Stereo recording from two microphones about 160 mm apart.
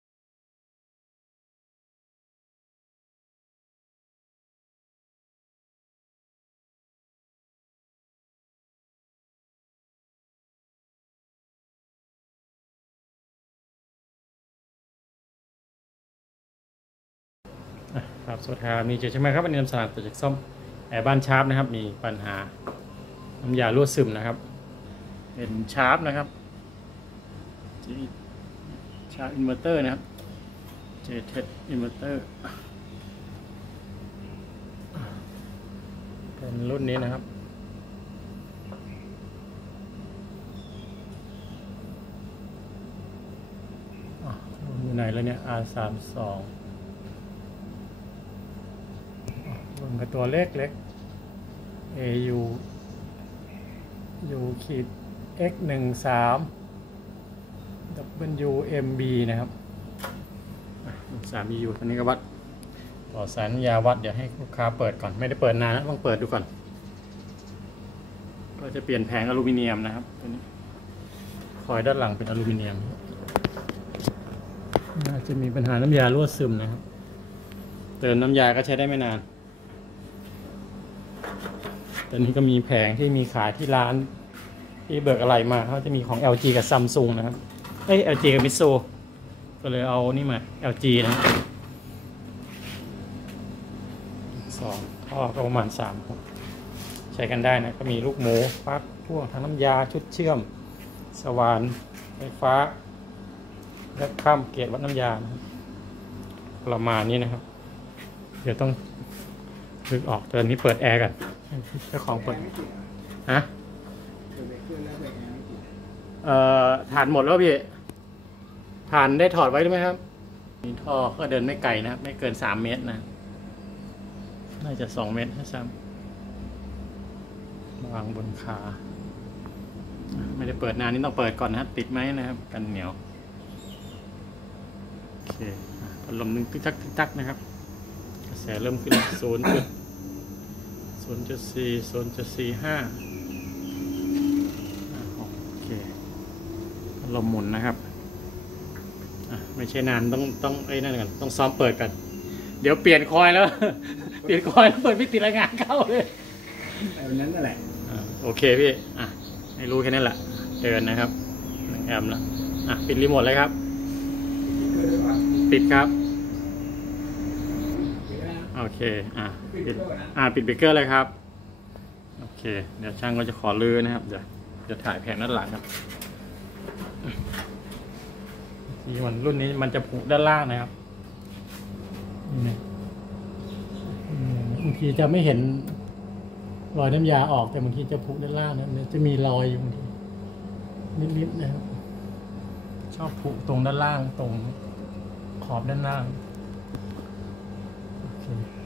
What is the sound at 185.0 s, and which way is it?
A man's voice, 35° right (ahead or behind).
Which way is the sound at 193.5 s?
15° right (ahead or behind).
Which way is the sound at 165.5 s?
5° left (ahead or behind).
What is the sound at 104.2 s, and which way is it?
Speech, 10° left (ahead or behind).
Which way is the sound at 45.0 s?
10° left (ahead or behind).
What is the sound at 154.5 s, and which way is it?
Speech, 5° right (ahead or behind).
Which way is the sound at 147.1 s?
10° left (ahead or behind).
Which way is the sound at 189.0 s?
25° right (ahead or behind).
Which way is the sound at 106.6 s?
5° right (ahead or behind).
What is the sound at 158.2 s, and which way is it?
A man's voice, 5° left (ahead or behind).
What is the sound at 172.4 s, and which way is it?
A man's voice, 5° left (ahead or behind).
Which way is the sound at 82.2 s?
40° left (ahead or behind).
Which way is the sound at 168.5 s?
10° left (ahead or behind).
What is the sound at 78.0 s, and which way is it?
A man's voice, 35° left (ahead or behind).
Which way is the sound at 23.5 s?
Centre (ahead or behind).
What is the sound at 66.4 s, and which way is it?
Speech, 15° left (ahead or behind).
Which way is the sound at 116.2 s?
15° left (ahead or behind).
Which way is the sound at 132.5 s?
Centre (ahead or behind).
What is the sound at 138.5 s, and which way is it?
Speech, 5° left (ahead or behind).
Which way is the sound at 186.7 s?
35° right (ahead or behind).